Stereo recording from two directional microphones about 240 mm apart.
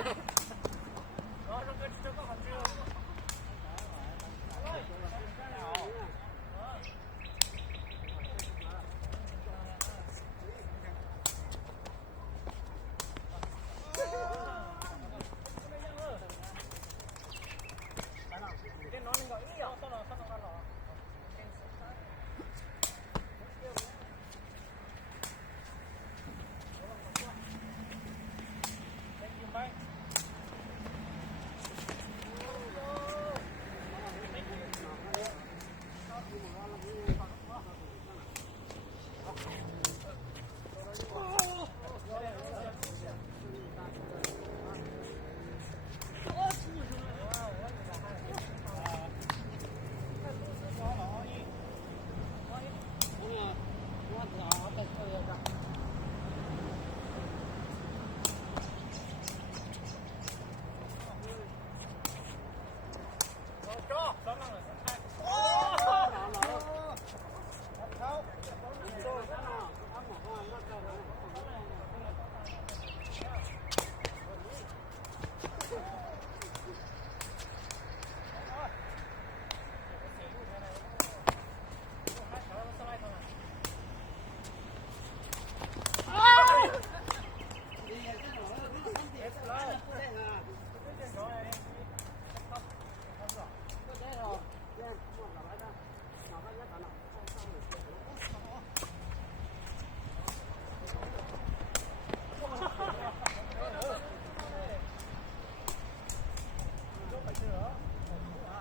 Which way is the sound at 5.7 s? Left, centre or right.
Centre.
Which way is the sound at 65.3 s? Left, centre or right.
Centre.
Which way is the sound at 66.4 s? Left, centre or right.
Centre.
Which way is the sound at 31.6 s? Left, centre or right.
Centre.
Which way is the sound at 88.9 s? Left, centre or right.
Centre.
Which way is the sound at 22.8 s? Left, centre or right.
Left.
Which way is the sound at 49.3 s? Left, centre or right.
Centre.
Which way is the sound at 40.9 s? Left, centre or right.
Centre.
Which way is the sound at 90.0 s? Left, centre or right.
Left.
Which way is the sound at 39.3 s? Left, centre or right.
Centre.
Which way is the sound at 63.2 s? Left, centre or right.
Centre.